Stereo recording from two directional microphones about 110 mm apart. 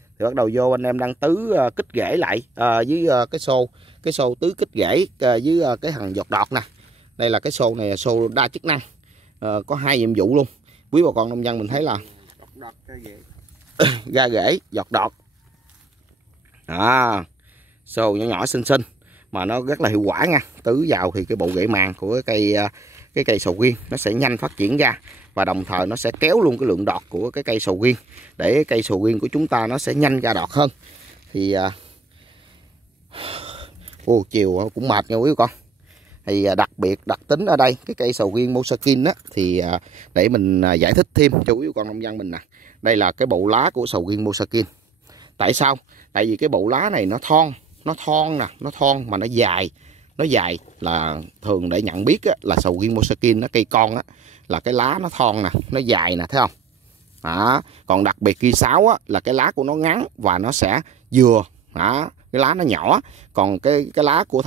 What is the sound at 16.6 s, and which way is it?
Speech, 20° right (ahead or behind).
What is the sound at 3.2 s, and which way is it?
Speech, 45° right (ahead or behind).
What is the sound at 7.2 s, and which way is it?
Speech, 65° right (ahead or behind).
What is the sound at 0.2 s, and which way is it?
Speech, 25° right (ahead or behind).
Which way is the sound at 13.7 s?
50° right (ahead or behind).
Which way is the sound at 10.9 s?
65° right (ahead or behind).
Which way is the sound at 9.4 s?
80° right.